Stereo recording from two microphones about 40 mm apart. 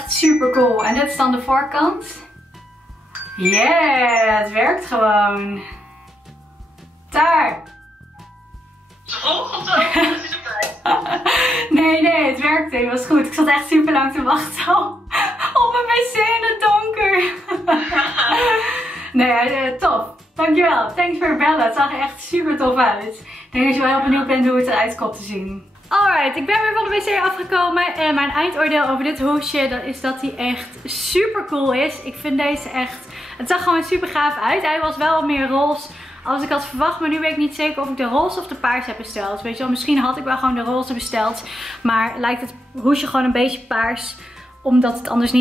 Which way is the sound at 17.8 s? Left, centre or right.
Right.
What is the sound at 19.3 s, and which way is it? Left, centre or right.
A woman's voice, centre.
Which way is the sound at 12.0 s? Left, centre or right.
Centre.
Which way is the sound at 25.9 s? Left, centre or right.
Centre.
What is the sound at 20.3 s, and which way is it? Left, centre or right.
A woman's voice, centre.